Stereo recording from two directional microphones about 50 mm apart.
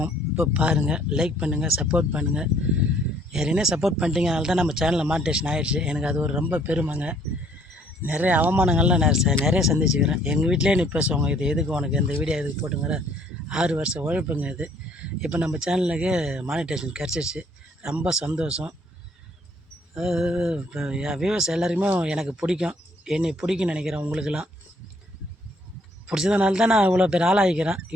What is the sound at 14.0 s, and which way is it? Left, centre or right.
Speech, right.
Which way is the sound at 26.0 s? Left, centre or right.
Centre.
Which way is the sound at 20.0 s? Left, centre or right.
Centre.